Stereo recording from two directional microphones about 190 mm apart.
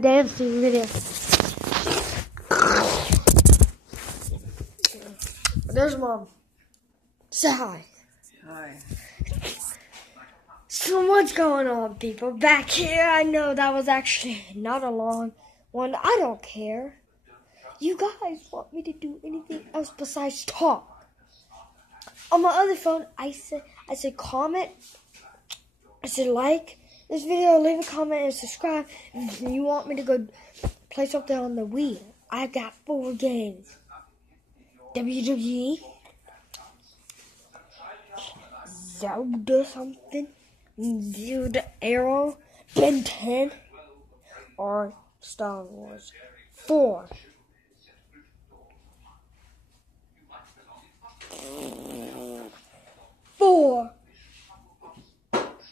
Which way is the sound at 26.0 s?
5° right (ahead or behind).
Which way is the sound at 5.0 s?
Centre (ahead or behind).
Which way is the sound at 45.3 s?
15° left (ahead or behind).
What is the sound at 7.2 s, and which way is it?
Speech, 25° right (ahead or behind).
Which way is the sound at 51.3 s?
Centre (ahead or behind).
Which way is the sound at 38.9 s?
Centre (ahead or behind).